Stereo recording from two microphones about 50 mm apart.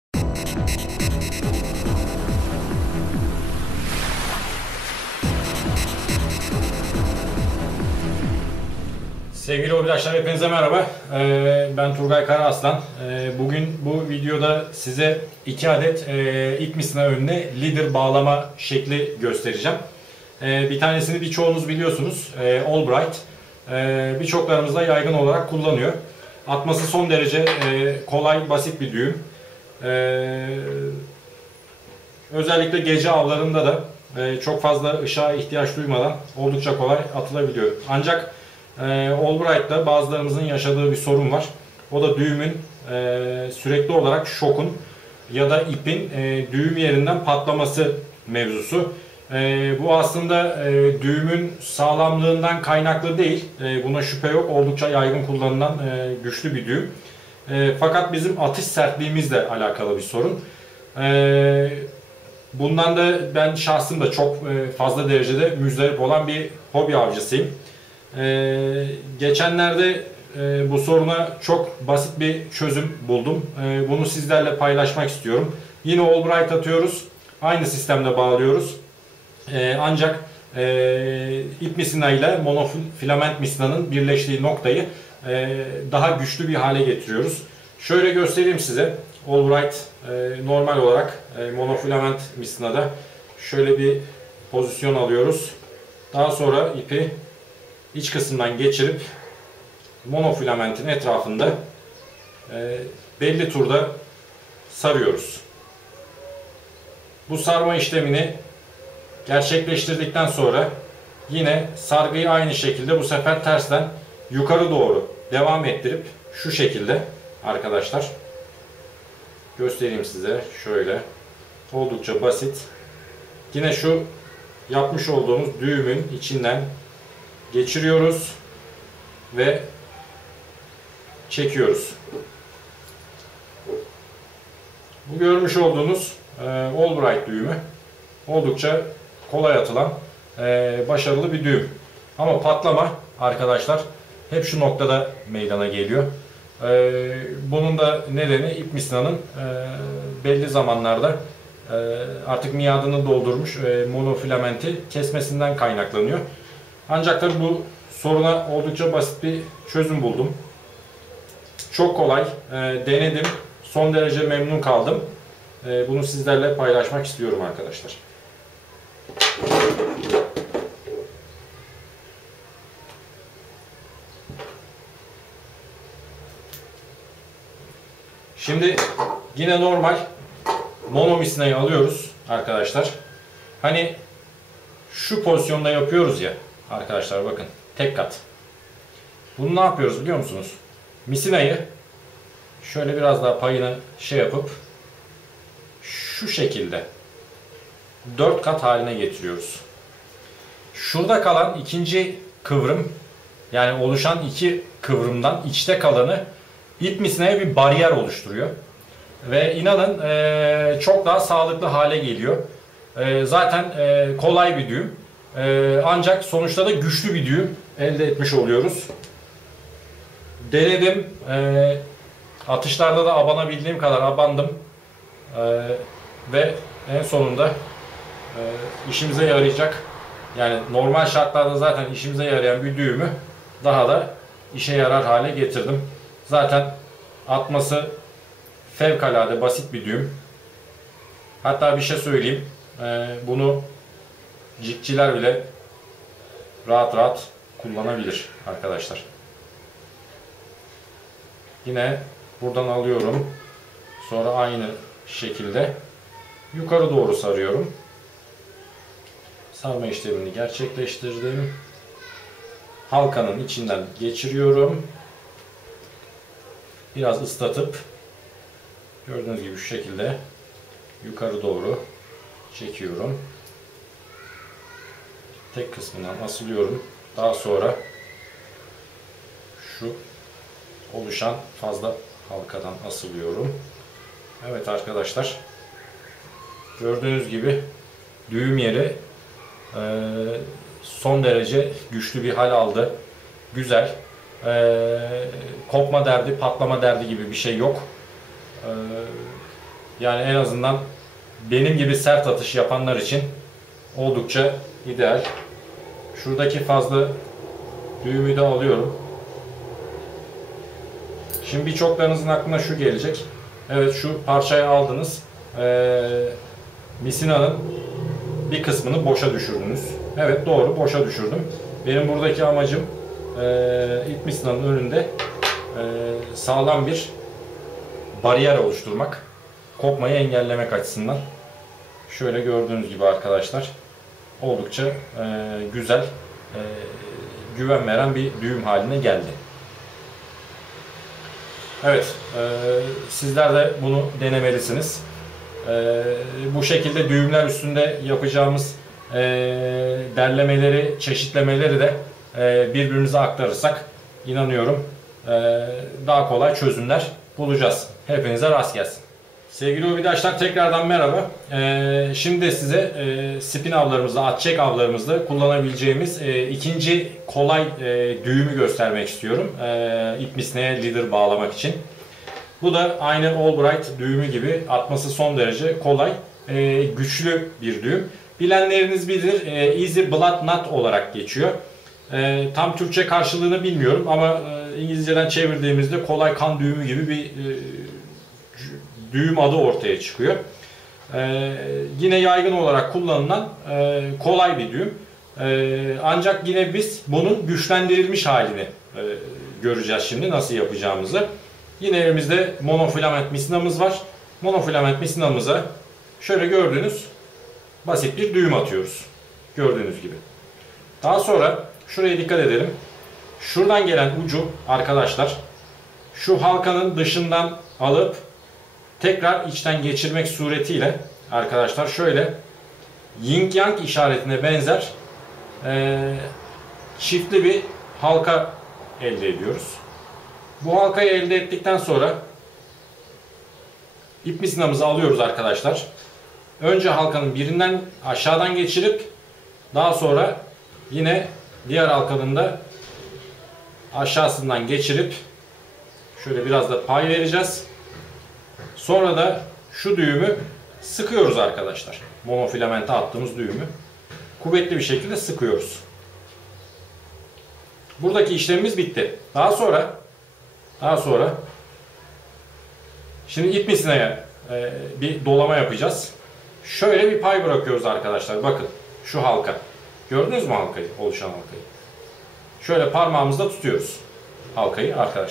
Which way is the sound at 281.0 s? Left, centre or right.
Centre.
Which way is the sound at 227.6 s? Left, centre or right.
Left.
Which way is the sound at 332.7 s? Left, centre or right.
Centre.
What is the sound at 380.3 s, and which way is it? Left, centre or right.
A man's voice, centre.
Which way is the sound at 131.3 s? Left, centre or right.
Centre.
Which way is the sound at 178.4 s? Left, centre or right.
Centre.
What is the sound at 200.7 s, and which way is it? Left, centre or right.
Speech, centre.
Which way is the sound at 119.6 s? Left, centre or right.
Centre.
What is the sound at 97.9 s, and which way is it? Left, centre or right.
A man's voice, centre.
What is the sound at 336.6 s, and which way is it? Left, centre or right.
Speech, centre.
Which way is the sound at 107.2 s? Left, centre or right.
Centre.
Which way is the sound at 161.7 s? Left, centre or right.
Centre.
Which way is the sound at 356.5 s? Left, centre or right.
Centre.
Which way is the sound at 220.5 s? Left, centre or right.
Centre.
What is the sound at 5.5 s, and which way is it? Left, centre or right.
Music, centre.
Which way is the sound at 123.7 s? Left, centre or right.
Centre.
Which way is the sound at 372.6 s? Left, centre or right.
Centre.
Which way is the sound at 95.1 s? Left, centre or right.
Centre.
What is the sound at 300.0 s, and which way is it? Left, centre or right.
A man's voice, centre.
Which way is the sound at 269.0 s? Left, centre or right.
Centre.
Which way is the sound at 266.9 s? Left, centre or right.
Centre.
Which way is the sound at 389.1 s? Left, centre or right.
Centre.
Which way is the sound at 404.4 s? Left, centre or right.
Centre.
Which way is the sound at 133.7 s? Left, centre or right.
Left.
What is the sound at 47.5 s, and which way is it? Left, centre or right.
Speech, centre.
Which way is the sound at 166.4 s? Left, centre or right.
Centre.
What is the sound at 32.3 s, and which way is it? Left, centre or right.
A man's voice, centre.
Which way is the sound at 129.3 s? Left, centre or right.
Centre.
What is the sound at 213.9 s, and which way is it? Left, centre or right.
Speech, centre.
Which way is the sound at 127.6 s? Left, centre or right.
Centre.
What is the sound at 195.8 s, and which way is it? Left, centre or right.
Speech, centre.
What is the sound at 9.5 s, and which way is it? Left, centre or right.
A man's voice, centre.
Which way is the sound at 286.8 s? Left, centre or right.
Centre.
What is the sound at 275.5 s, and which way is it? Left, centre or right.
Speech, centre.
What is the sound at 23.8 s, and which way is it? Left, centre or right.
A man's voice, centre.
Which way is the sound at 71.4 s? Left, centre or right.
Centre.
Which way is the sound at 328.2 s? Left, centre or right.
Centre.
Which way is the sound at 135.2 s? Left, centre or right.
Centre.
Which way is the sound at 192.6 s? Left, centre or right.
Centre.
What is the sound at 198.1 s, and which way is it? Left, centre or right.
Speech, centre.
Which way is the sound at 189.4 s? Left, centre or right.
Centre.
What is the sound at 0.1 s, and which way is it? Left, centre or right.
Music, centre.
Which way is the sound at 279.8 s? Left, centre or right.
Centre.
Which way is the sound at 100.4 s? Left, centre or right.
Centre.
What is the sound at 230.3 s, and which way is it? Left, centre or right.
Speech, centre.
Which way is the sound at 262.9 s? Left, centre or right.
Centre.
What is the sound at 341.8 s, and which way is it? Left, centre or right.
Speech, centre.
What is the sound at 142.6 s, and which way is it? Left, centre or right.
Speech, centre.